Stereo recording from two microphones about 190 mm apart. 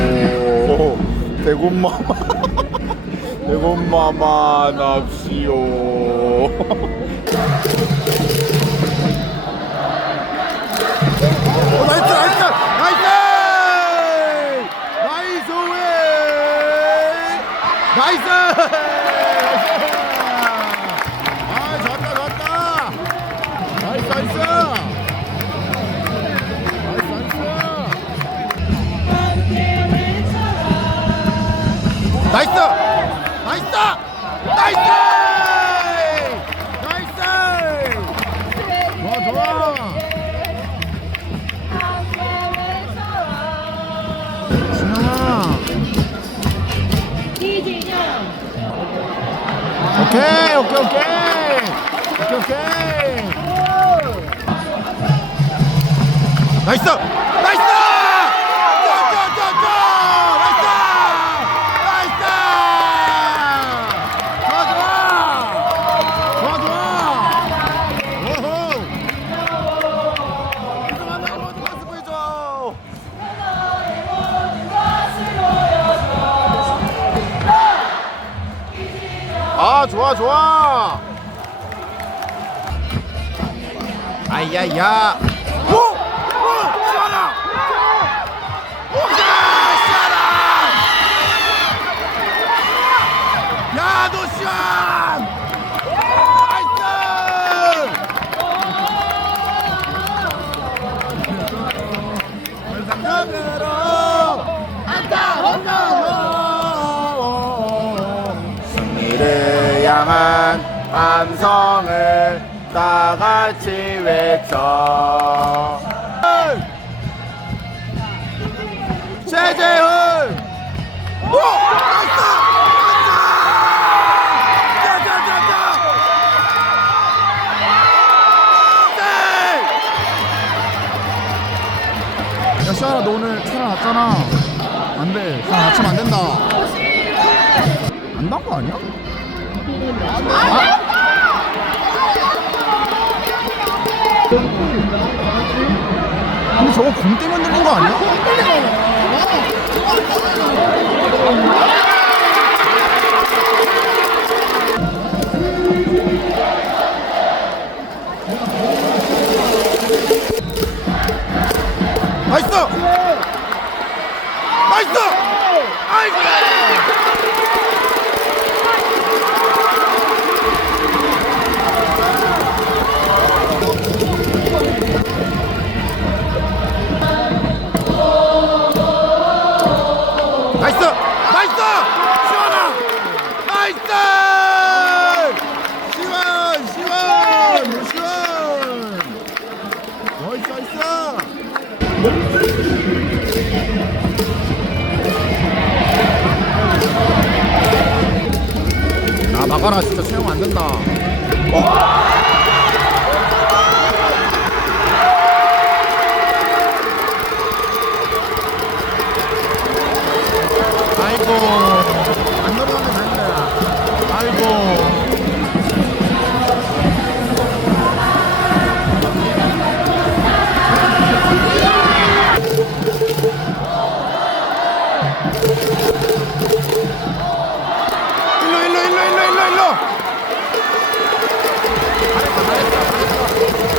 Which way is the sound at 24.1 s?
5° left (ahead or behind).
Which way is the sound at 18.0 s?
5° left (ahead or behind).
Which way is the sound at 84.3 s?
Centre (ahead or behind).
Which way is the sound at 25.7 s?
20° right (ahead or behind).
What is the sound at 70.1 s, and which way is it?
Music, 35° right (ahead or behind).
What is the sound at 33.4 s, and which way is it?
Crowd, centre (ahead or behind).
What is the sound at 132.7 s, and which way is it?
Basketball bounce, centre (ahead or behind).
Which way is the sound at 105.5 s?
5° left (ahead or behind).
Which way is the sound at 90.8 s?
35° left (ahead or behind).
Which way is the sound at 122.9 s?
15° right (ahead or behind).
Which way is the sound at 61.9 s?
Centre (ahead or behind).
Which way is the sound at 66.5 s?
5° left (ahead or behind).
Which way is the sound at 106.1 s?
10° right (ahead or behind).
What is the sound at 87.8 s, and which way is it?
Run, 25° right (ahead or behind).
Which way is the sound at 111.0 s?
Centre (ahead or behind).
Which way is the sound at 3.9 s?
25° right (ahead or behind).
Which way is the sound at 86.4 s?
5° right (ahead or behind).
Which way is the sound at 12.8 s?
Centre (ahead or behind).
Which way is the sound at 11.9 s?
15° left (ahead or behind).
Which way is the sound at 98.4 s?
30° right (ahead or behind).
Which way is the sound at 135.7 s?
Centre (ahead or behind).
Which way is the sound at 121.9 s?
15° right (ahead or behind).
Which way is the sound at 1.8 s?
30° right (ahead or behind).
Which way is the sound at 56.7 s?
Centre (ahead or behind).